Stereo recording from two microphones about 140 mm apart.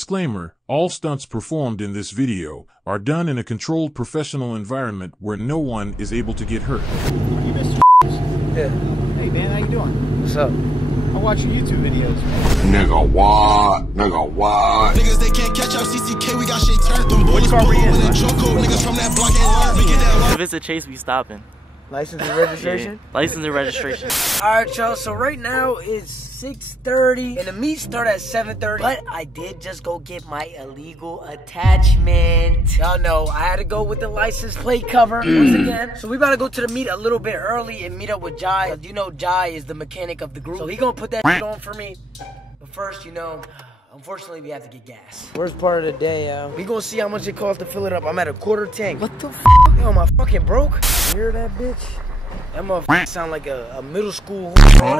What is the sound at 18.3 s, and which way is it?
Music, centre (ahead or behind).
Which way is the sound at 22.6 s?
Centre (ahead or behind).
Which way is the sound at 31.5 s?
Centre (ahead or behind).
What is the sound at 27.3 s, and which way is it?
Speech, centre (ahead or behind).